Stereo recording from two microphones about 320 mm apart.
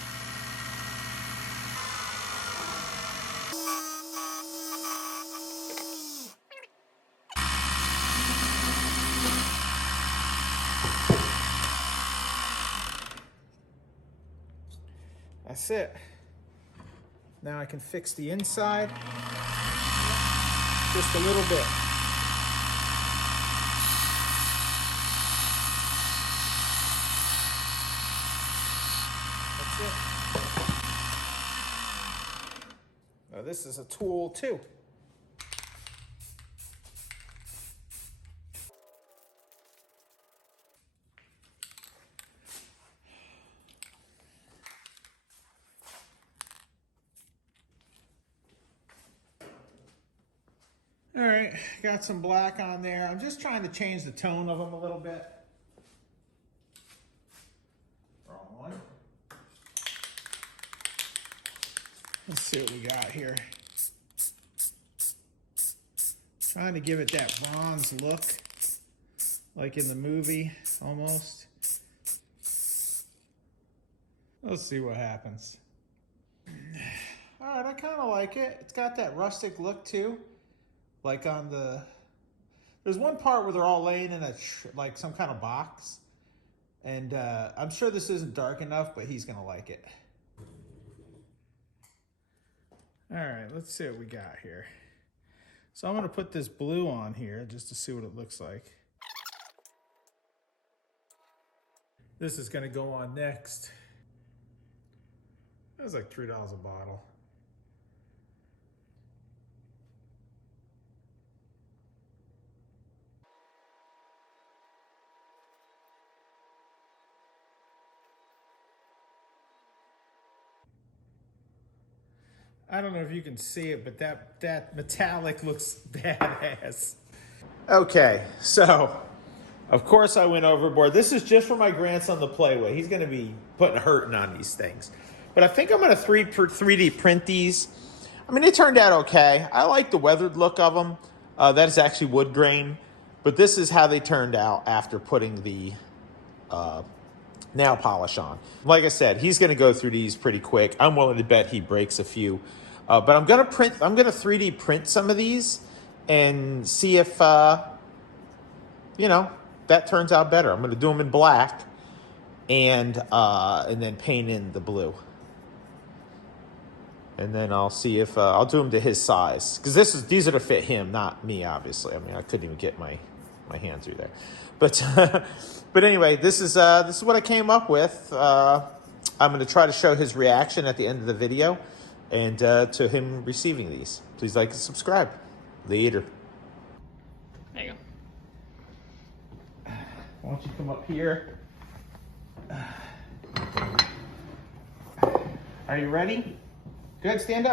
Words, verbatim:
That's it. Now I can fix the inside just a little bit. That's it. Now this is a tool too. All right, got some black on there. I'm just trying to change the tone of them a little bit. Wrong one. Let's see what we got here. Trying to give it that bronze look, like in the movie, almost. Let's see what happens. All right, I kind of like it. It's got that rustic look too. Like on the, there's one part where they're all laying in a, like some kind of box. And uh, I'm sure this isn't dark enough, but he's gonna like it. All right, let's see what we got here. So I'm gonna put this blue on here just to see what it looks like. This is gonna go on next. That was like three dollars a bottle. I don't know if you can see it, but that, that metallic looks badass. Okay, so, of course I went overboard. This is just for my grandson to play with. He's gonna be putting hurting on these things. But I think I'm gonna three D print these. I mean, they turned out okay. I like the weathered look of them. Uh, that is actually wood grain. But this is how they turned out after putting the uh, nail polish on. Like I said, he's gonna go through these pretty quick. I'm willing to bet he breaks a few. Uh, but I'm gonna print. I'm gonna three D print some of these and see if uh, you know, that turns out better. I'm gonna do them in black and uh, and then paint in the blue, and then I'll see if uh, I'll do them to his size, because this is these are to fit him, not me, obviously. I mean, I couldn't even get my my hand through there. But but anyway, this is uh, this is what I came up with. Uh, I'm gonna try to show his reaction at the end of the video. And uh, to him receiving these. Please like and subscribe. Later. There you go. Why don't you come up here? Are you ready? Good, stand up.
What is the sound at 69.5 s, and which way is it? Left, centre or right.
Speech, right.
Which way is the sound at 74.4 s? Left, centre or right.
Right.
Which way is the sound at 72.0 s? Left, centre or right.
Centre.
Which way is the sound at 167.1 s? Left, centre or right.
Centre.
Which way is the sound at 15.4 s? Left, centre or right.
Centre.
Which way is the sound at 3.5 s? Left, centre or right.
Centre.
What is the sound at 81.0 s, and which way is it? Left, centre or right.
A man's voice, centre.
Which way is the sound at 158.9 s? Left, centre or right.
Centre.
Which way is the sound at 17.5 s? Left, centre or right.
Centre.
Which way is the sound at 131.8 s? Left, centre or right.
Left.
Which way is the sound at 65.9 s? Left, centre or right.
Centre.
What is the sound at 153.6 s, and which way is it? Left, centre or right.
Speech, centre.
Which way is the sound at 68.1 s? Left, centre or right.
Centre.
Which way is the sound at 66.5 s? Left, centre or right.
Right.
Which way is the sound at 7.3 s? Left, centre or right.
Centre.